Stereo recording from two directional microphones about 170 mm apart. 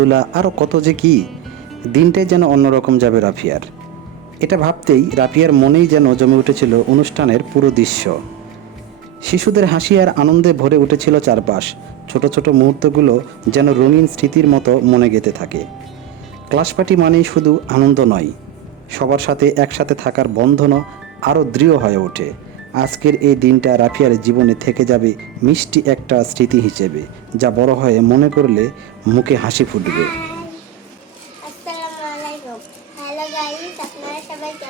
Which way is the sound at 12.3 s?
85° right.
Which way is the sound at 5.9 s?
90° right.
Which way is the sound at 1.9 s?
70° right (ahead or behind).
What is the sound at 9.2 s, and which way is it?
Speech, 75° right (ahead or behind).